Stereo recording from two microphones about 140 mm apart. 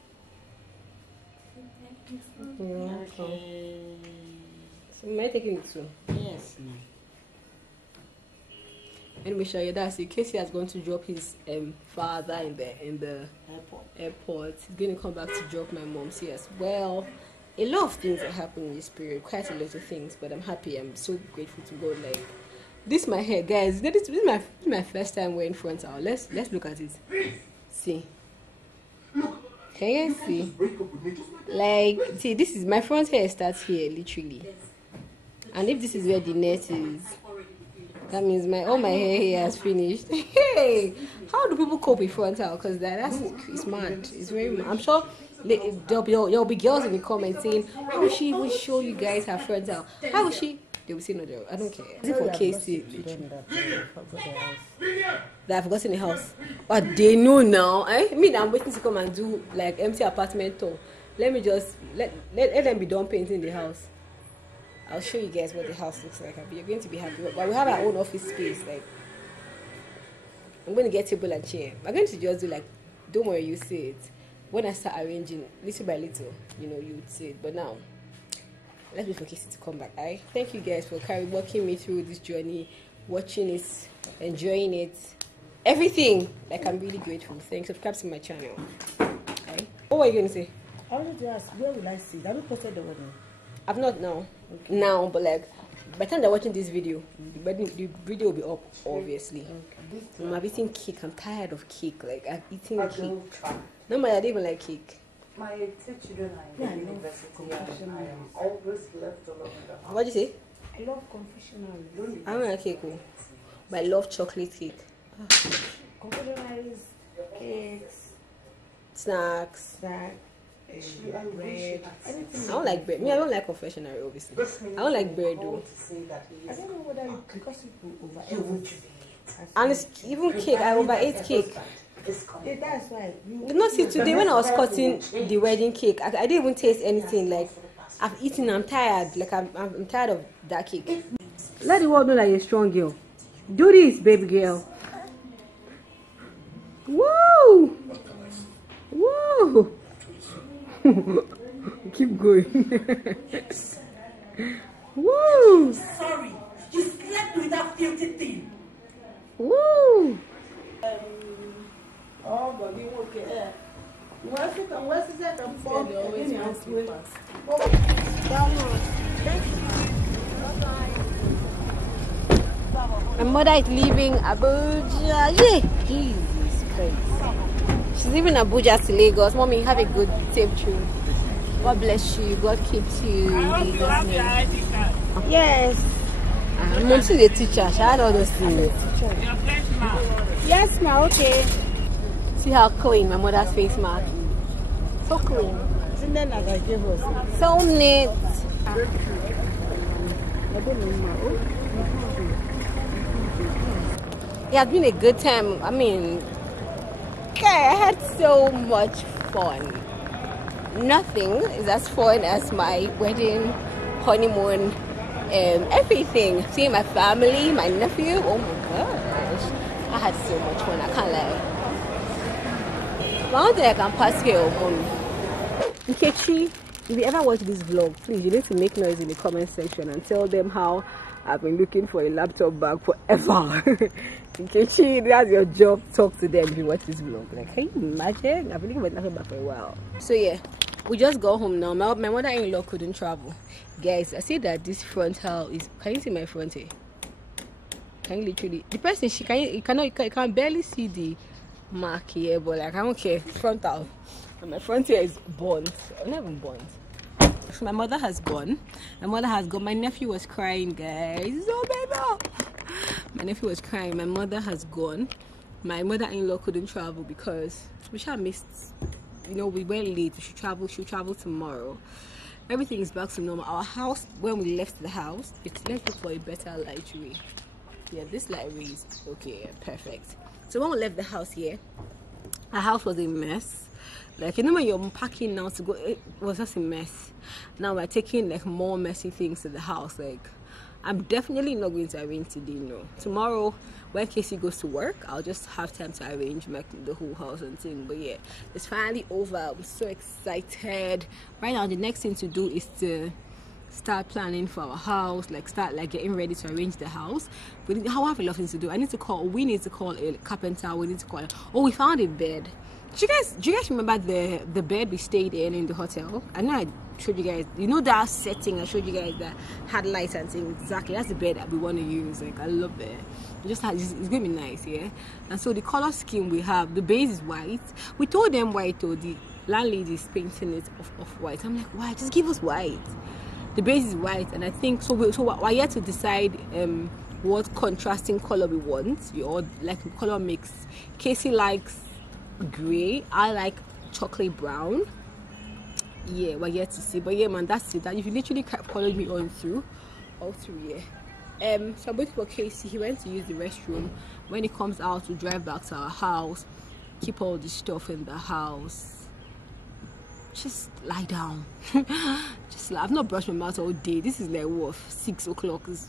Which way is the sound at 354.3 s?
5° left (ahead or behind).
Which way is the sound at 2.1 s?
10° right (ahead or behind).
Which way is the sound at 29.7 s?
5° left (ahead or behind).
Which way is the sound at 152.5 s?
10° right (ahead or behind).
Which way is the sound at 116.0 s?
15° left (ahead or behind).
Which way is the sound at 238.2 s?
15° right (ahead or behind).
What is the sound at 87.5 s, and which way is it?
Speech, centre (ahead or behind).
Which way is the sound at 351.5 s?
5° right (ahead or behind).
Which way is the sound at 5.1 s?
15° right (ahead or behind).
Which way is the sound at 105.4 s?
15° right (ahead or behind).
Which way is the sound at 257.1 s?
15° right (ahead or behind).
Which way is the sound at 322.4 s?
10° left (ahead or behind).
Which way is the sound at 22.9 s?
5° right (ahead or behind).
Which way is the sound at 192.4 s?
15° right (ahead or behind).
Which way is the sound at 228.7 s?
10° right (ahead or behind).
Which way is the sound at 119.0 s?
Centre (ahead or behind).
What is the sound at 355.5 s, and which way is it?
A woman's voice, 5° right (ahead or behind).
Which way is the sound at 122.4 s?
Centre (ahead or behind).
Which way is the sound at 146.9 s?
10° right (ahead or behind).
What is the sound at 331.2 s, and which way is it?
A woman's voice, centre (ahead or behind).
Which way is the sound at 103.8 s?
Centre (ahead or behind).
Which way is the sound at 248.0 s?
10° left (ahead or behind).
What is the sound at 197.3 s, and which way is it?
A woman's voice, 10° right (ahead or behind).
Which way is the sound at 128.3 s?
10° right (ahead or behind).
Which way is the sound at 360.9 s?
5° left (ahead or behind).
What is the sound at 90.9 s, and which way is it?
A woman's voice, 15° left (ahead or behind).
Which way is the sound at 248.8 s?
5° right (ahead or behind).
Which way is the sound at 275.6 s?
10° left (ahead or behind).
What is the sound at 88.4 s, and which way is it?
Speech, 15° left (ahead or behind).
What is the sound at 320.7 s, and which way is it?
A woman's voice, centre (ahead or behind).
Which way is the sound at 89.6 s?
10° left (ahead or behind).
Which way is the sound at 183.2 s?
15° left (ahead or behind).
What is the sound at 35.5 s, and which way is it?
Speech, 5° left (ahead or behind).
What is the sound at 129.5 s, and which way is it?
A woman's voice, 5° left (ahead or behind).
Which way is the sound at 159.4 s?
10° right (ahead or behind).